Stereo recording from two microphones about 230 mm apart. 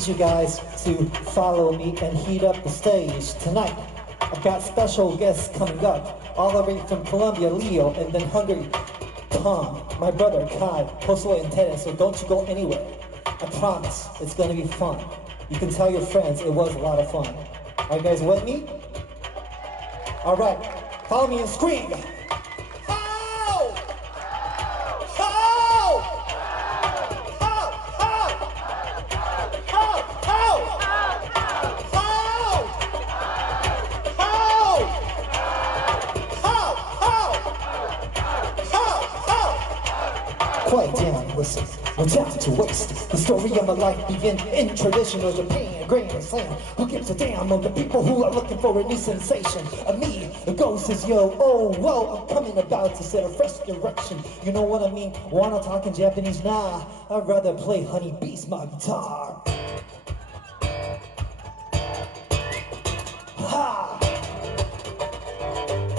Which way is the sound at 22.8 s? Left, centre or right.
Centre.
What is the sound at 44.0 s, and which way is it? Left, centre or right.
Speech, centre.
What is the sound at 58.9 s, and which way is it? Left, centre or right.
Speech, centre.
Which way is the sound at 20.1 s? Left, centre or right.
Centre.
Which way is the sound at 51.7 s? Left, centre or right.
Centre.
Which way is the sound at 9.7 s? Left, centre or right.
Centre.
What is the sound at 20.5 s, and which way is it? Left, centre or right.
A man's voice, centre.